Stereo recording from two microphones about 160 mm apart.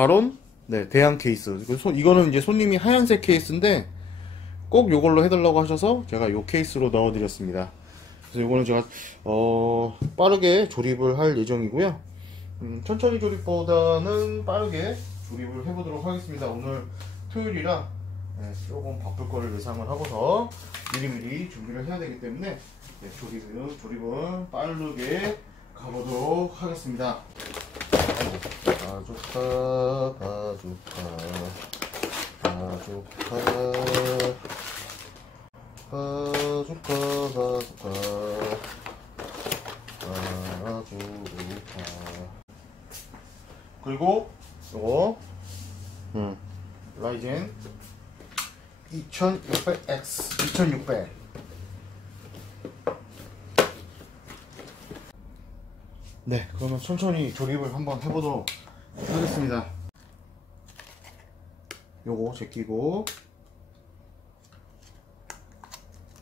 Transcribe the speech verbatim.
바론, 네, 대양 케이스. 이거는 이제 손님이 하얀색 케이스인데 꼭 요걸로 해달라고 하셔서 제가 요 케이스로 넣어드렸습니다. 그래서 요거는 제가 어, 빠르게 조립을 할 예정이고요. 음, 천천히 조립보다는 빠르게 조립을 해보도록 하겠습니다. 오늘 토요일이라 네, 조금 바쁠 거를 예상을 하고서 미리미리 준비를 해야 되기 때문에 네, 조립은, 조립은 빠르게 가보도록 하겠습니다. 아 좋다, 아 좋다, 아 좋다, 아 좋다, 아 좋다, 아 좋다. 그리고 요거 음, 라이젠 이천육백 엑스 이천육백 네, 그러면 천천히 조립을 한번 해보도록 하겠습니다. 요거 제끼고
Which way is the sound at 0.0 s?
15° left (ahead or behind).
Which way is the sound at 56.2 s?
40° right (ahead or behind).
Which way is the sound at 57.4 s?
25° right (ahead or behind).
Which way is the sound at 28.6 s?
Centre (ahead or behind).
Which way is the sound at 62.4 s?
20° right (ahead or behind).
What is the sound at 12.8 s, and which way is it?
Speech, 40° right (ahead or behind).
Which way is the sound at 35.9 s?
Centre (ahead or behind).